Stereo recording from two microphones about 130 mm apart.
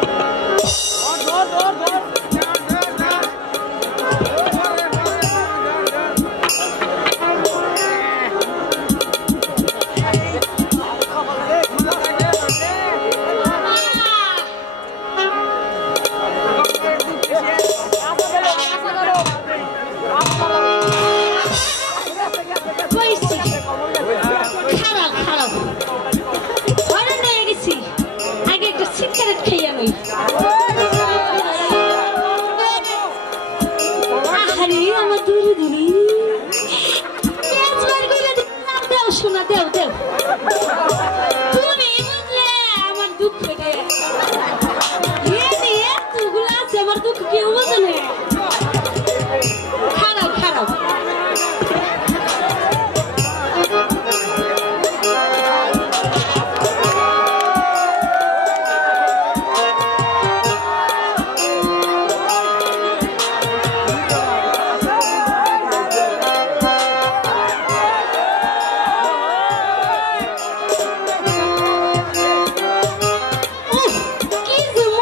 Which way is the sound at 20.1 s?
30° left (ahead or behind).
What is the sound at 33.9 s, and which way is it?
Music, 30° left (ahead or behind).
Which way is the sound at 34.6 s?
30° left (ahead or behind).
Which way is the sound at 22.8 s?
30° left (ahead or behind).